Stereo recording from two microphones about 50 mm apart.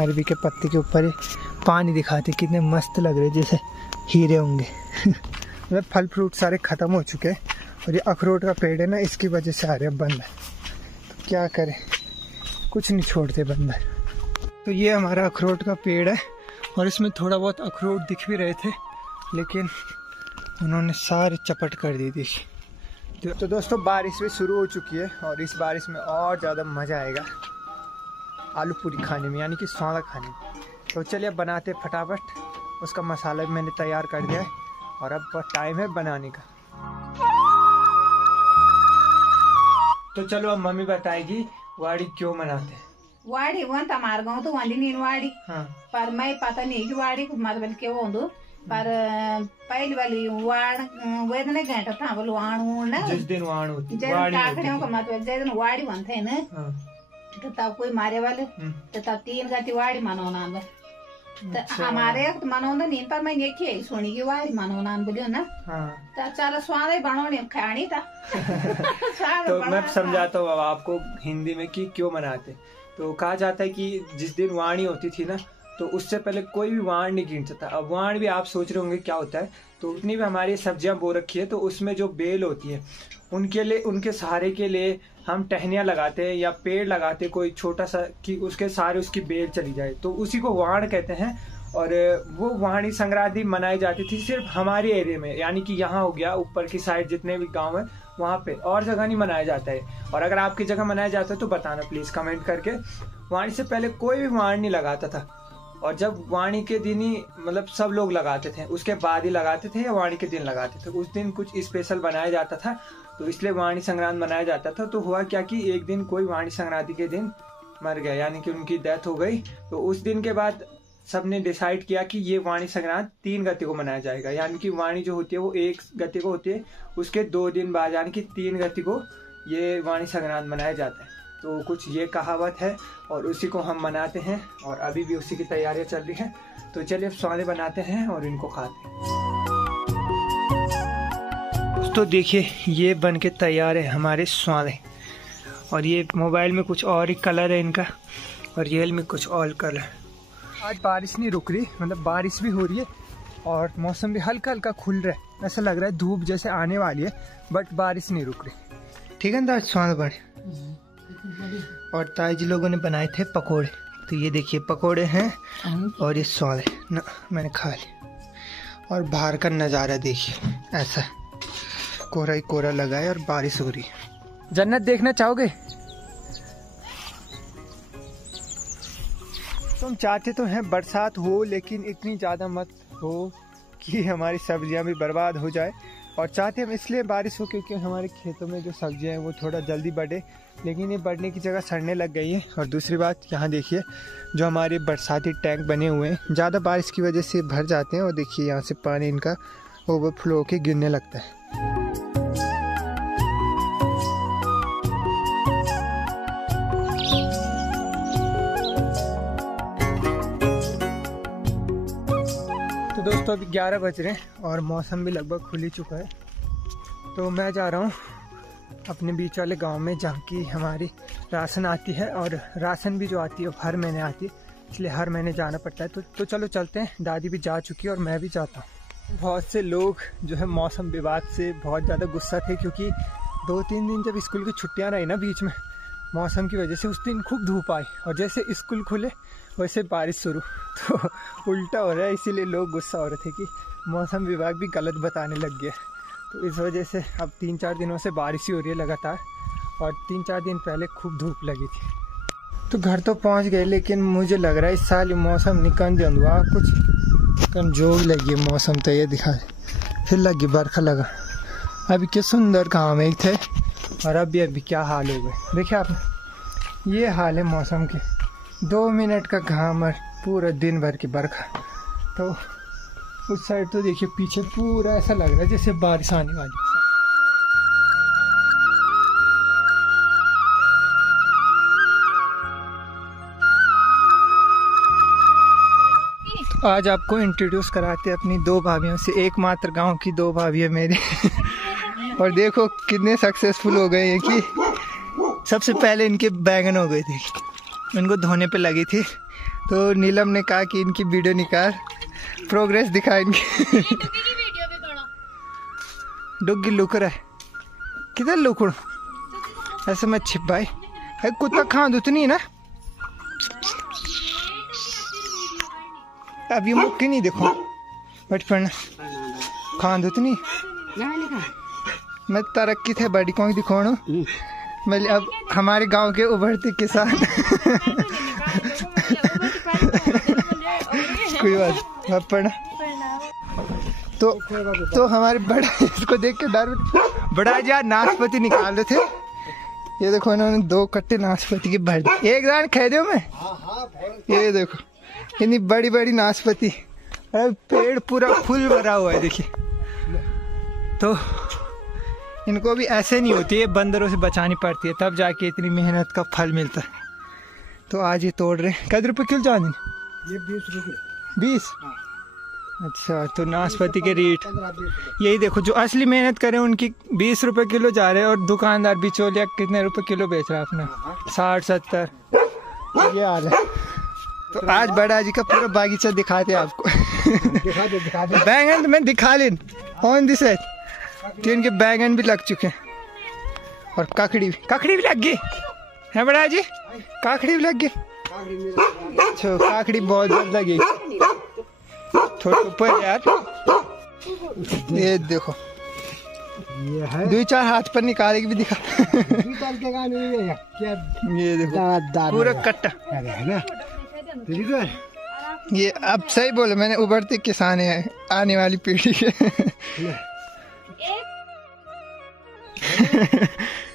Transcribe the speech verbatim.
अरबी के पत्ते के ऊपर पानी दिखाते कितने मस्त लग रहे, जैसे हीरे होंगे। मतलब फल फ्रूट सारे ख़त्म हो चुके हैं और ये अखरोट का पेड़ है ना, इसकी वजह से आ रहे हैं बंदर। तो क्या करें, कुछ नहीं छोड़ते बंदर। तो ये हमारा अखरोट का पेड़ है और इसमें थोड़ा बहुत अखरोट दिख भी रहे थे, लेकिन उन्होंने सारे चपट कर दी थी। तो दोस्तों बारिश भी शुरू हो चुकी है और इस बारिश में और ज़्यादा मज़ा आएगा आलू पूरी खाने में, यानी कि सौंधा खाने में। तो चलिए अब बनाते फटाफट। उसका मसाला भी मैंने तैयार कर दिया है और अब टाइम है बनाने का। तो चलो अब मम्मी बताएगी वाड़ी क्यों मनाते हैं। वाड़ी वन तमार गाँव तो वही नहीं वाड़ी, हाँ। पर मैं पता नहीं कि वाड़ी मतलब क्यों होंदो, पर पहली वाली वाड़ वे तो नहीं घंटा था बोलो वाण ना, जिस दिन वाण होती वाड़ी काकड़ियों का मतलब जिस दिन वाड़ी बनते है ना, तो तब कोई मारे वाले तो तब तीन गति वाड़ी मनोना तो हमारे तो मनोना नहीं, पर मैं ये की सुनी की वाड़ी मनोना बोलियो ना, तो चलो स्वाद ही बनोने खानी था। तो मैं समझाता हूँ आपको हिंदी में कि क्यों मनाते। तो कहा जाता है कि जिस दिन वाणी होती थी ना, तो उससे पहले कोई भी वाण नहीं गिन सकता। अब वाण भी आप सोच रहे होंगे क्या होता है, तो उतनी भी हमारी सब्जियां बो रखी है, तो उसमें जो बेल होती है उनके लिए, उनके सहारे के लिए हम टहनियाँ लगाते हैं या पेड़ लगाते कोई छोटा सा, कि उसके सहारे उसकी बेल चली जाए, तो उसी को वाण कहते हैं। और वो वाणी संक्रांति मनाई जाती थी सिर्फ हमारे एरिया में, यानी कि यहाँ हो गया ऊपर की साइड जितने भी गांव है वहाँ पे, और जगह नहीं मनाया जाता है। और अगर आपकी जगह मनाया जाता है तो बताना प्लीज कमेंट करके। वाणी से पहले कोई भी वाण नहीं लगाता था, और जब वाणी के दिन ही मतलब सब लोग लगाते थे, उसके बाद ही लगाते थे या वाणी के दिन लगाते थे। उस दिन कुछ स्पेशल बनाया जाता था, तो इसलिए वाणी संक्रांति मनाया जाता था। तो हुआ क्या कि एक दिन कोई वाणी संक्रांति के दिन मर गया, यानी कि उनकी डेथ हो गई। तो उस दिन के बाद सबने डिसाइड किया कि ये वाणी संक्रांति तीन गति को मनाया जाएगा, यानी कि वाणी जो होती है वो एक गति को होती है, उसके दो दिन बाद यानी कि तीन गति को ये वाणी संक्रांति मनाया जाता है। तो कुछ ये कहावत है और उसी को हम मनाते हैं, और अभी भी उसी की तैयारियां चल रही हैं। तो चलिए अब स्वादे बनाते हैं और इनको खाते हैं। दोस्तों देखिए ये बन के तैयार है हमारे स्वादे, और ये मोबाइल में कुछ और ही कलर है इनका और रियल में कुछ और कलर। आज बारिश नहीं रुक रही, मतलब बारिश भी हो रही है और मौसम भी हल्का हल्का खुल रहा है, ऐसा लग रहा है धूप जैसे आने वाली है, बट बारिश नहीं रुक रही। ठीक है ना, स्वाद बने। और ताई जी लोगों ने बनाए थे पकोड़े, तो ये देखिए पकोड़े हैं और ये स्वाद है, मैंने खा लिया। और बाहर का नज़ारा देखिए, ऐसा कोहरा ही कोहरा लगा है और बारिश हो रही है। जन्नत देखना चाहोगे? तुम चाहते तो हैं बरसात हो, लेकिन इतनी ज़्यादा मत हो कि हमारी सब्जियां भी बर्बाद हो जाए। और चाहते हम इसलिए बारिश हो क्योंकि हमारे खेतों में जो सब्जियां हैं वो थोड़ा जल्दी बढ़े, लेकिन ये बढ़ने की जगह सड़ने लग गई है। और दूसरी बात, यहाँ देखिए जो हमारे बरसाती टैंक बने हुए हैं, ज़्यादा बारिश की वजह से भर जाते हैं, और देखिए यहाँ से पानी इनका ओवरफ्लो होकर गिरने लगता है। तो दोस्तों अभी ग्यारह बज रहे हैं और मौसम भी लगभग खुल ही चुका है, तो मैं जा रहा हूँ अपने बीच वाले गांव में, जहाँ की हमारी राशन आती है, और राशन भी जो आती है वो हर महीने आती है, इसलिए हर महीने जाना पड़ता है। तो तो चलो चलते हैं। दादी भी जा चुकी है और मैं भी जाता हूँ। बहुत से लोग जो है मौसम विभाग से बहुत ज़्यादा गुस्सा थे, क्योंकि दो तीन दिन जब स्कूल की छुट्टियाँ रही ना बीच में मौसम की वजह से, उस दिन खूब धूप आई और जैसे स्कूल खुले वैसे बारिश शुरू, तो उल्टा हो रहा है। इसीलिए लोग गुस्सा हो रहे थे कि मौसम विभाग भी गलत बताने लग गया। तो इस वजह से अब तीन चार दिनों से बारिश ही हो रही है लगातार, और तीन चार दिन पहले खूब धूप लगी थी। तो घर तो पहुंच गए, लेकिन मुझे लग रहा है इस साल मौसम निकल हुआ कुछ कमजोर लगी है मौसम। तो ये दिखा फिर लगी बरखा लगा। अभी क्या सुंदर गाँव में थे और अभी अभी क्या हाल हो गए देखिए आप। ये हाल है मौसम के, दो मिनट का घाम और पूरा दिन भर की बरखा। तो उस साइड तो देखिए पीछे पूरा ऐसा लग रहा है जैसे बारिश आने वाली। तो आज आपको इंट्रोड्यूस कराते हैं अपनी दो भाभियों से, एकमात्र गांव की दो भाभी है मेरी। और देखो कितने सक्सेसफुल हो गए हैं कि सबसे पहले इनके बैगन हो गए थे, इनको धोने पे लगी थी। तो नीलम ने कहा कि इनकी वीडियो निकाल, प्रोग्रेस दिखा इनकी। डुग्गी लुक रहा है, किधर लुकड़ ऐसे मैं छिपाई है, कुत्ता खा दो नहीं ना। अब ये मुक्की नहीं देखो बट पढ़ना खा दो नहीं, मैं तरक्की थे बड़ी कौन दिखाना। मैं अब हमारे गांव के उभरते किसान कोई बात अब पढ़ना। तो तो हमारे बड़ा इसको देख के डर बड़ा जी नाशपाती निकाल रहे थे। ये देखो इन्होंने दो कट्टे नाशपाती की भर दी, एक दान खाए दो मैं। ये देखो इतनी बड़ी बड़ी नाशपाती, पेड़ पूरा फुल भरा हुआ है देखिए। तो इनको भी ऐसे नहीं होती है, बंदरों से बचानी पड़ती है, तब जाके इतनी मेहनत का फल मिलता है। तो आज ये तोड़ रहे हैं। कितने रुपये किलो जानी? ये बीस रुपये। बीस? अच्छा, तो नाशपाती के रेट यही देखो, जो असली मेहनत करें उनकी बीस रुपए किलो जा रहे हैं, और दुकानदार बिचौलिया कितने रुपए किलो बेच रहा है अपना, साठ सत्तर, ये हाल है। तो आज बड़ा जी का पूरा बागीचा दिखाते हैं आपको। दिखा दे, दिखा दे। बैंगन तो मैं दिखा लें ऑन दिस साइड, तो इनके बैंगन भी लग चुके हैं, और काकड़ी भी काकड़ी भी लग गई है बड़ा जी, काकड़ी भी लग गई। अच्छा, काकड़ी बहुत जल्द लगी, थोड़ा ऊपर यार। ये देखो ये है, दो चार हाथ पर निकाले के भी दिखा। ये देखो पूरा कट्टा है ना। ये अब सही बोले मैंने, उभरते किसान है आने वाली पीढ़ी के।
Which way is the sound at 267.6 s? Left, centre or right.
Right.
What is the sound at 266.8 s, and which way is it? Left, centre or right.
Speech, right.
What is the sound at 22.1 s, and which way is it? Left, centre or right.
Speech, left.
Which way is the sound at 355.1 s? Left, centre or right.
Centre.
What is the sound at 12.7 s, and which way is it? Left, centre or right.
Speech, right.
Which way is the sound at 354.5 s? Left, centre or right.
Centre.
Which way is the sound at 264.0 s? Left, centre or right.
Right.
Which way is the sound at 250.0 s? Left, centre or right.
Left.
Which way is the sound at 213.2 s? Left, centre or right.
Left.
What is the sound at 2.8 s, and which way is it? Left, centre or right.
Speech, left.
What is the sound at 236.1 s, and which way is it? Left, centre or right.
Speech, left.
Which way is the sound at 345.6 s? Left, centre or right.
Left.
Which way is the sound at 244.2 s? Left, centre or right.
Left.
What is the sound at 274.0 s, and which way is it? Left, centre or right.
Speech, left.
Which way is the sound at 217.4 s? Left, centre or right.
Left.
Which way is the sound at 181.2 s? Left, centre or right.
Centre.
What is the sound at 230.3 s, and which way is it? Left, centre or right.
Speech, left.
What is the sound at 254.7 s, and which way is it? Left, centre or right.
Speech, right.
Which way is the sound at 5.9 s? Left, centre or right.
Right.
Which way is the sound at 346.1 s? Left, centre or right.
Left.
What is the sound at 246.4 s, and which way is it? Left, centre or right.
Speech, left.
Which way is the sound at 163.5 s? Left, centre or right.
Left.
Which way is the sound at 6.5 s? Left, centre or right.
Right.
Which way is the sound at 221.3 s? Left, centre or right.
Left.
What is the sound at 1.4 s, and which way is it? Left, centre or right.
Speech, centre.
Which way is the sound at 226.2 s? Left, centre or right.
Left.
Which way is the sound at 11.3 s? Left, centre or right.
Right.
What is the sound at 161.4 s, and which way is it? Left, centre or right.
Speech, left.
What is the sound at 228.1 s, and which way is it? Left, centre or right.
Speech, left.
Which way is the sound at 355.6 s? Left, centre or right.
Left.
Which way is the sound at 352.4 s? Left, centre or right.
Centre.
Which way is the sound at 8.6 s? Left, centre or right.
Right.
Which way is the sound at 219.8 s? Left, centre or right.
Left.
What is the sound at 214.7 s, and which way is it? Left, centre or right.
Speech, left.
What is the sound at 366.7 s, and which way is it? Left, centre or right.
Speech, centre.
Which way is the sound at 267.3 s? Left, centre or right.
Right.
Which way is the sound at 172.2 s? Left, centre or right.
Left.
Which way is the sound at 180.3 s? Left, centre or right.
Left.